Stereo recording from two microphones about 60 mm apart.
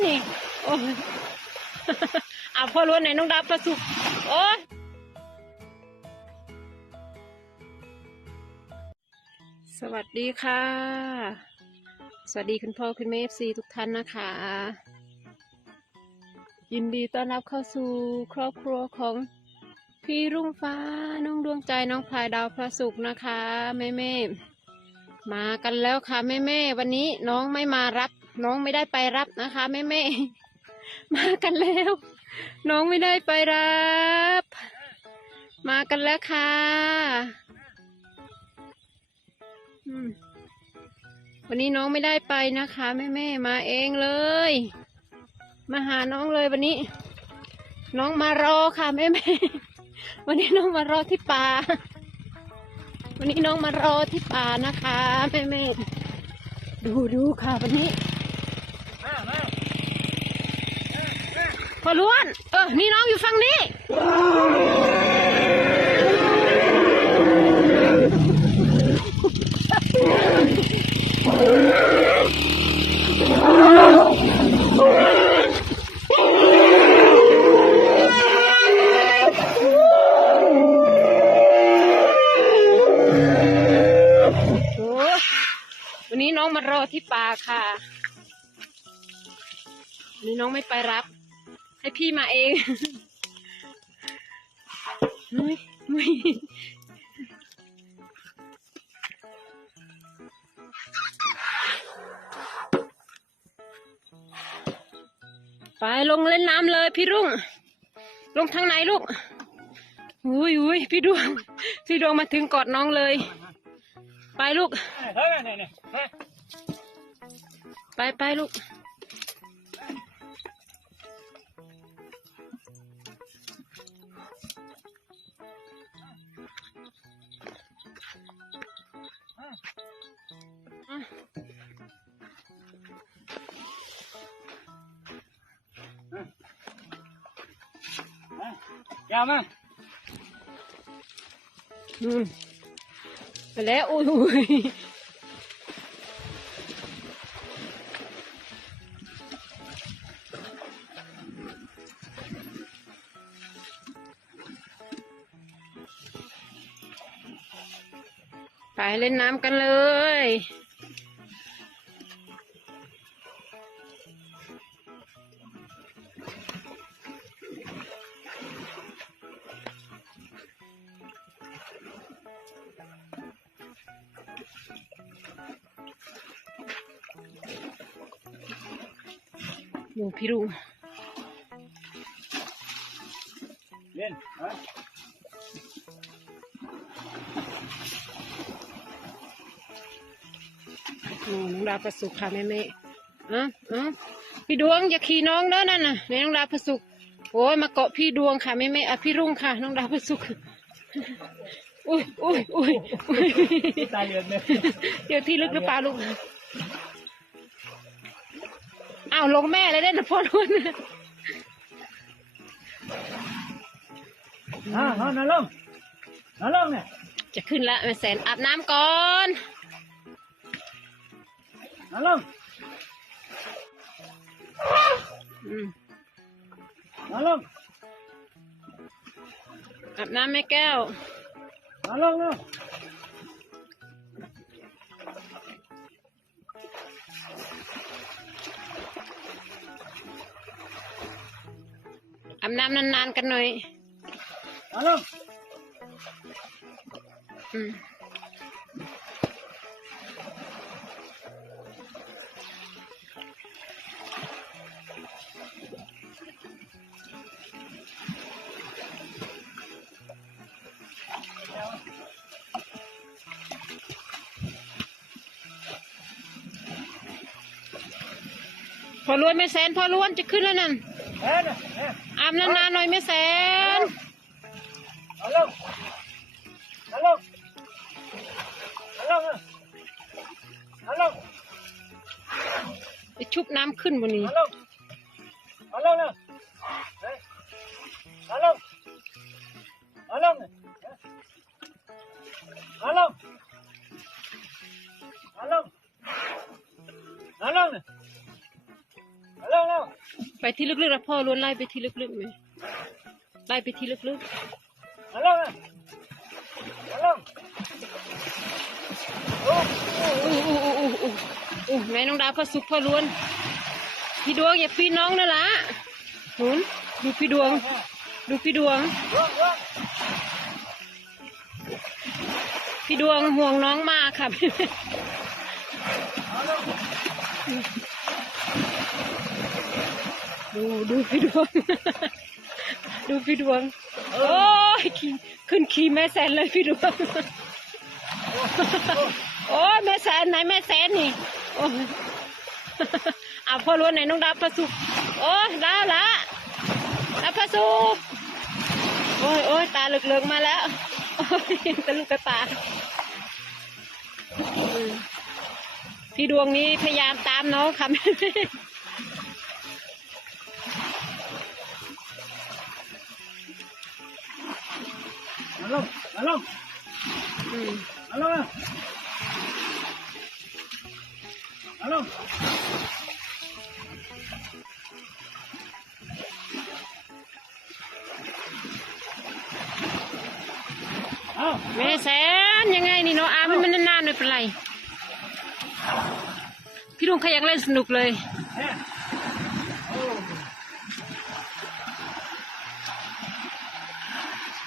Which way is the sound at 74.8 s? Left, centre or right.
Centre.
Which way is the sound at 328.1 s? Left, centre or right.
Centre.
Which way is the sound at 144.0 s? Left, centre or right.
Centre.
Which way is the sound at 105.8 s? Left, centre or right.
Centre.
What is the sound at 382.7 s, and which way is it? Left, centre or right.
Speech, centre.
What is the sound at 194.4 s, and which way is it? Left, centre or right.
Speech, centre.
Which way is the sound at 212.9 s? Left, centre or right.
Left.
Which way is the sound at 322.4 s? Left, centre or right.
Centre.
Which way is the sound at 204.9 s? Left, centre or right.
Centre.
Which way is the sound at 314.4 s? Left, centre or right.
Centre.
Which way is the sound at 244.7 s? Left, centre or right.
Right.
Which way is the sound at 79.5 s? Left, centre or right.
Left.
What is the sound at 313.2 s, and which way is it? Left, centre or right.
Stream, centre.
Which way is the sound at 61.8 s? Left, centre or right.
Left.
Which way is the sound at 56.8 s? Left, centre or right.
Left.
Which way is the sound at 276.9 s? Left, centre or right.
Right.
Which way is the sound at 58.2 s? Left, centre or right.
Right.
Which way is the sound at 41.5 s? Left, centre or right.
Centre.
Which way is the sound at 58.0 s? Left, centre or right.
Right.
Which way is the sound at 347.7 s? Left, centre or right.
Centre.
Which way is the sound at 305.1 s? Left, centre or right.
Centre.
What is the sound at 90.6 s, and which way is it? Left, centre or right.
A woman's voice, centre.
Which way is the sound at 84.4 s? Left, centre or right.
Centre.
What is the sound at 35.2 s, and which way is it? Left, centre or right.
A woman's voice, centre.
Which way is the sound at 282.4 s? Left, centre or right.
Left.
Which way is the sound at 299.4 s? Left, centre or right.
Centre.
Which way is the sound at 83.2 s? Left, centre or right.
Centre.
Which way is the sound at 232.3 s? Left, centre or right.
Left.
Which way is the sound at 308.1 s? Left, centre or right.
Left.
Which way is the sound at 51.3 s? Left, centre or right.
Centre.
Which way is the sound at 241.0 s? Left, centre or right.
Left.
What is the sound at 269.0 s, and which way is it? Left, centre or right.
Speech, centre.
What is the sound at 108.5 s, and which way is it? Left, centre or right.
Speech, left.